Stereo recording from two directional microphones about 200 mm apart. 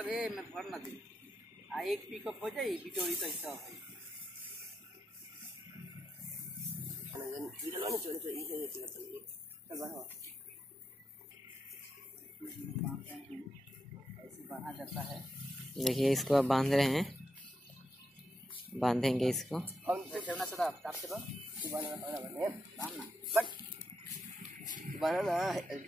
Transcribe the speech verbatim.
अरे मैं भर ना दी आ एक पिकअप हो जाए बिटोरी तो ऐसा है जन विरल वाली चोरी तो इसे देती करता है चल बढ़ाओ ऐसे बांधा जाता है। देखिए इसको अब बांध रहे हैं, बांधेंगे इसको। कौन ठेवना सदा ताप से बा तू बांधना बांधना बट बांधना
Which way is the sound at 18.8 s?
Centre (ahead or behind).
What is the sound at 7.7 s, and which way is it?
Speech, 15° right (ahead or behind).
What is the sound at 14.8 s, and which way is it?
Speech, centre (ahead or behind).